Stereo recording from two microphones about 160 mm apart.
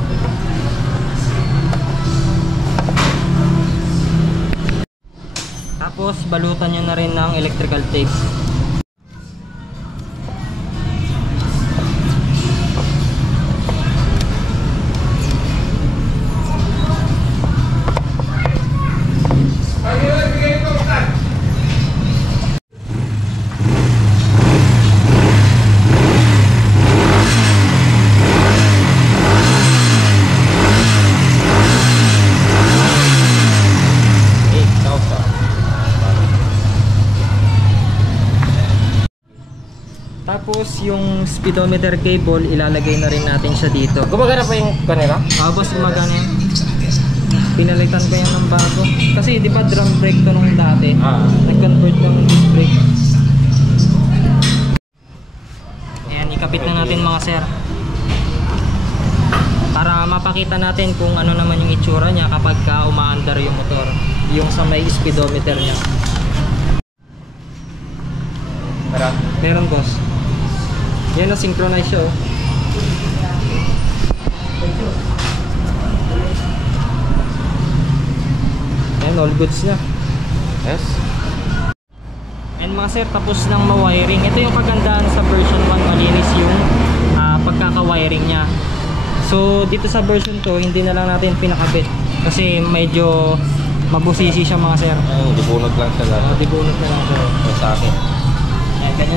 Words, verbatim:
Tapos balutan nyo na rin ng electrical tape. Tapos yung speedometer cable, ilalagay na rin natin siya dito. Gumagana pa yung kanila? Tapos gumagana yan. Pinalitan ko yan ng bago. Kasi di ba drum brake to nung dati? Ah. Nag-convert ng disc brake. Ayan, ikapit na natin mga sir. Para mapakita natin kung ano naman yung itsura niya kapag ka umaandar yung motor. Yung sa may speedometer niya. Meron? Meron boss. Yan na, synchronize siya oh. Yan, all goods na. Yes. And mga sir, tapos ng ma-wiring. Ito yung kagandahan sa version one, malinis yung uh, pagkaka-wiring nya. So dito sa version two, hindi na lang natin pinakabit kasi medyo mabusisi siya mga sir. Ay, dibunot lang siya lang. Uh, dibunot na lang siya. Sa akin. Yan, ganyan.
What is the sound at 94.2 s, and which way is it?
Speech, 10° right (ahead or behind).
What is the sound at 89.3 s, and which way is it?
Speech, 15° right (ahead or behind).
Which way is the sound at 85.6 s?
10° right (ahead or behind).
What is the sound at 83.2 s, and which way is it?
Speech, 55° right (ahead or behind).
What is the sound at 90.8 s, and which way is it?
Speech, 15° right (ahead or behind).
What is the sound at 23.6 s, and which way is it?
Vehicle, centre (ahead or behind).